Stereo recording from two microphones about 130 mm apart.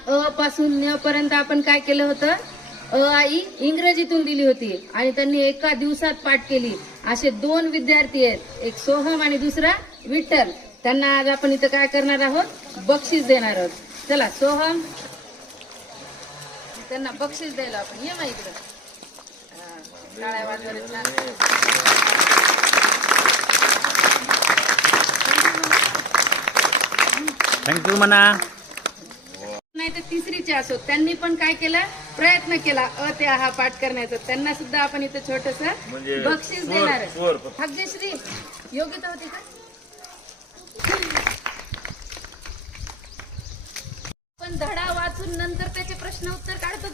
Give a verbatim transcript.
अ पासून न्य पर्यंत आपण काय केलं होतं, अ आई इंग्रजीतून दिली होती आणि त्यांनी एका दिवसात पाठ केली. असे दोन विद्यार्थी आहेत, एक सोहम आणि दुसरा विठ्ठल. त्यांना आज आपण इथं काय करणार आहोत, बक्षीस देणार आहोत. चला सोहम, त्यांना बक्षीस द्यायला आपण. ये मग इकडं, टाळ्या वाजवायला. थँक्यू म्हणा. नाही तर तिसरीचे असो, त्यांनी पण काय केलं, प्रयत्न केला अ ते हा पाठ करण्याचा. त्यांना सुद्धा आपण इथं छोटस बक्षीस देणार. भाग्यश्री योग्यता होती का? पण धडा वाचून नंतर त्याचे प्रश्न उत्तर काढतो.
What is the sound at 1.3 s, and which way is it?
A woman's voice, 25° left (ahead or behind).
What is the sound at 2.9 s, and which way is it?
A woman's voice, 30° left (ahead or behind).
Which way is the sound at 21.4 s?
5° right (ahead or behind).